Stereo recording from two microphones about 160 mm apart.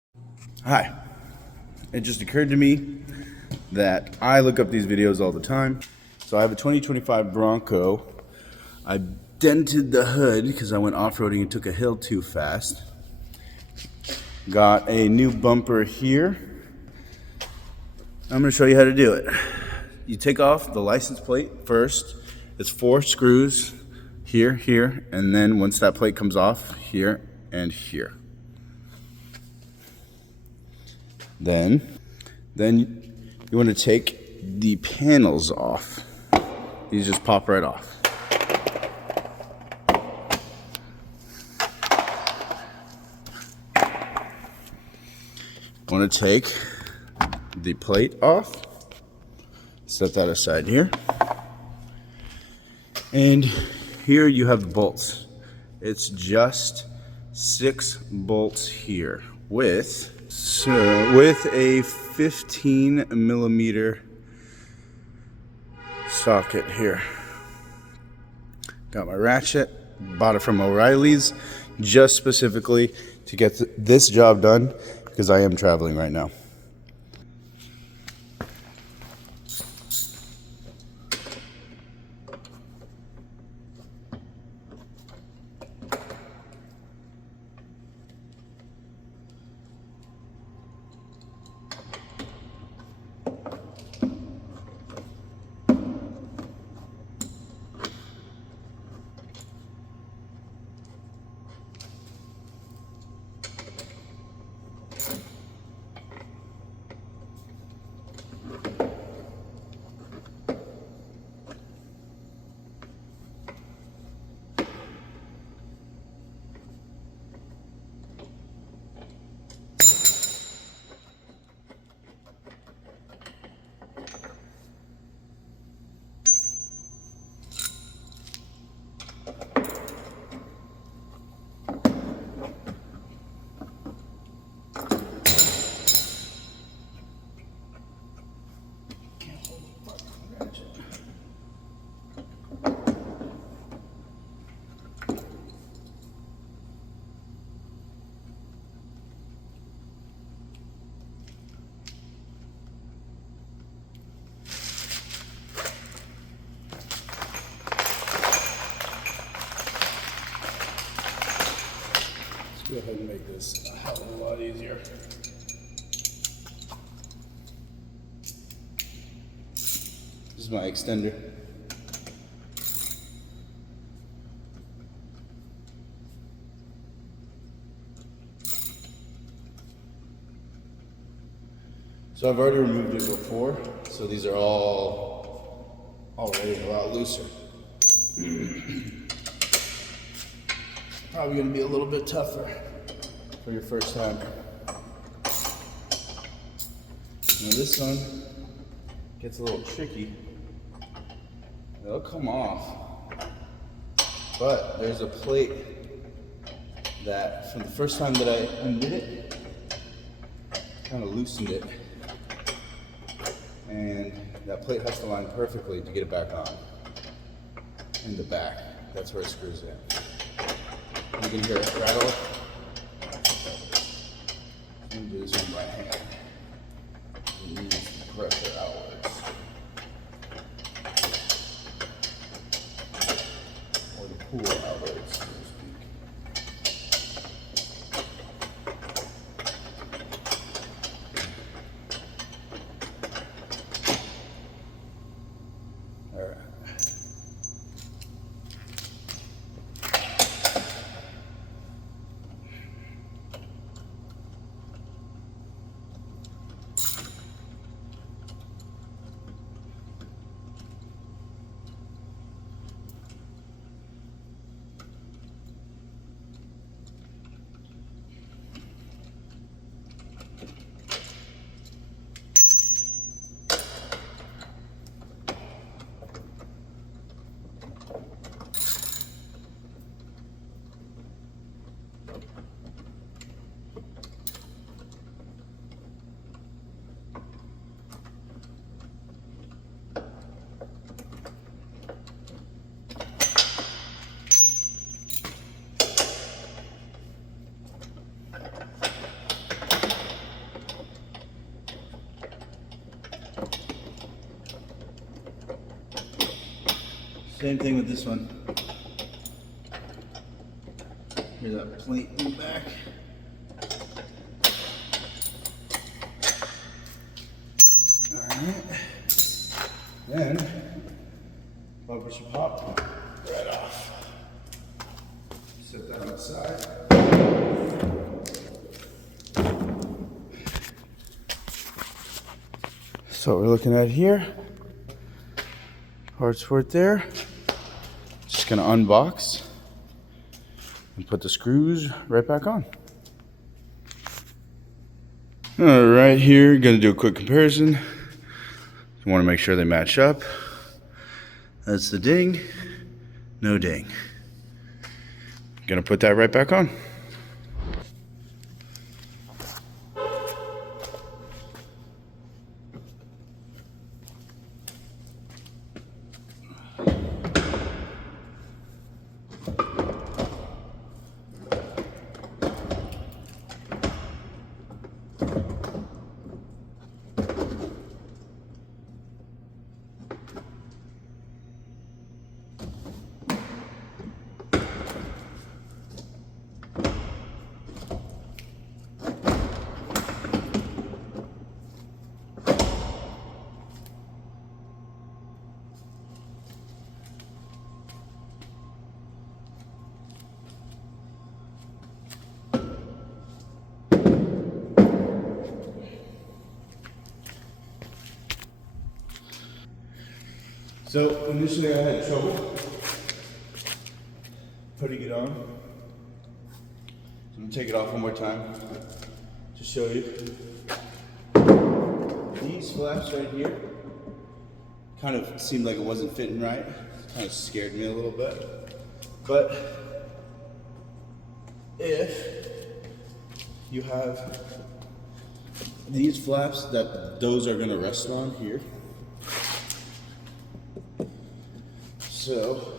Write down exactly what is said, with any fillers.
Hi. It just occurred to me that I look up these videos all the time. So I have a twenty twenty-five Bronco. I dented the hood because I went off-roading and took a hill too fast. Got a new bumper here. I'm going to show you how to do it. You take off the license plate first. It's four screws here, here, and then once that plate comes off, here and here. Then, then you want to take the panels off. These just pop right off. You want to take the plate off. Set that aside here. And here you have the bolts. It's just six bolts here with so with a fifteen millimeter socket here. Got my ratchet, bought it from O'Reilly's just specifically to get th this job done because I am traveling right now. Go ahead and make this a hell of a lot easier. This is my extender. So I've already removed it before, so these are all already a lot looser. Probably going to be a little bit tougher for your first time. Now this one gets a little tricky. They'll come off, but there's a plate that from the first time that I undid it, kind of loosened it, and that plate has to line perfectly to get it back on. In the back, that's where it screws in. You can hear it rattle. I'm gonna do this one by hand. Ease the pressure outwards. Or the pull outwards, so to speak. Alright. Same thing with this one. Here's that plate in the back. Alright. Then, bumper should pop right off. Set that on the side. So what we're looking at here. Hartsport there. Just gonna unbox and put the screws right back on. All right, here, gonna do a quick comparison. You wanna make sure they match up. That's the ding, no ding. Gonna put that right back on. So initially I had trouble putting it on. I'm gonna take it off one more time to show you. These flaps right here kind of seemed like it wasn't fitting right. Kind of scared me a little bit. But if you have these flaps that those are gonna rest on here. So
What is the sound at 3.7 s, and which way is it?
Speech, 5° left (ahead or behind).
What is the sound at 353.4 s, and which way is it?
A man's voice, 15° left (ahead or behind).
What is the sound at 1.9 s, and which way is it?
Speech, 15° left (ahead or behind).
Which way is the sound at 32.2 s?
15° left (ahead or behind).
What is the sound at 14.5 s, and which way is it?
Speech, 15° left (ahead or behind).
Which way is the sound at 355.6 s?
15° left (ahead or behind).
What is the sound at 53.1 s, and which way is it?
Speech, 35° left (ahead or behind).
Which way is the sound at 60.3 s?
5° right (ahead or behind).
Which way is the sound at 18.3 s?
15° left (ahead or behind).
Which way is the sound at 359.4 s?
15° right (ahead or behind).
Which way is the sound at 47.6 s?
15° left (ahead or behind).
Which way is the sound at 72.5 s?
25° left (ahead or behind).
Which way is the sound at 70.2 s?
Centre (ahead or behind).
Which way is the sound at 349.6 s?
10° left (ahead or behind).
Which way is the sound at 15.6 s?
25° left (ahead or behind).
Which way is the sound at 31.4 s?
30° left (ahead or behind).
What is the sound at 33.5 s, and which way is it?
Speech, 25° left (ahead or behind).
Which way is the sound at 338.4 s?
5° left (ahead or behind).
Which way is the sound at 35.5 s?
20° left (ahead or behind).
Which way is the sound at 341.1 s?
30° left (ahead or behind).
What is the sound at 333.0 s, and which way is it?
Speech, 15° left (ahead or behind).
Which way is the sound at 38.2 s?
50° right (ahead or behind).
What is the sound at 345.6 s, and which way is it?
Speech, 5° left (ahead or behind).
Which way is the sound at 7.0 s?
40° left (ahead or behind).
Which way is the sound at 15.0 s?
25° left (ahead or behind).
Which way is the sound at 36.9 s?
10° left (ahead or behind).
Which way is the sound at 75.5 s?
20° left (ahead or behind).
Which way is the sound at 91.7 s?
10° left (ahead or behind).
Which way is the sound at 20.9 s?
25° left (ahead or behind).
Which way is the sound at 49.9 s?
40° left (ahead or behind).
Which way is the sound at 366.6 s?
5° left (ahead or behind).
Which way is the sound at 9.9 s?
20° left (ahead or behind).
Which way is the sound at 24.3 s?
10° left (ahead or behind).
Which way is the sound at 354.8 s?
15° left (ahead or behind).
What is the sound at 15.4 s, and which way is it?
Speech, 15° left (ahead or behind).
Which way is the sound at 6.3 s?
25° left (ahead or behind).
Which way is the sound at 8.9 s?
35° left (ahead or behind).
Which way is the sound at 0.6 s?
15° left (ahead or behind).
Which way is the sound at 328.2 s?
Centre (ahead or behind).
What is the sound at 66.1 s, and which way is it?
Speech, 10° right (ahead or behind).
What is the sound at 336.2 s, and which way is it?
Speech, 5° right (ahead or behind).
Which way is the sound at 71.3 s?
15° left (ahead or behind).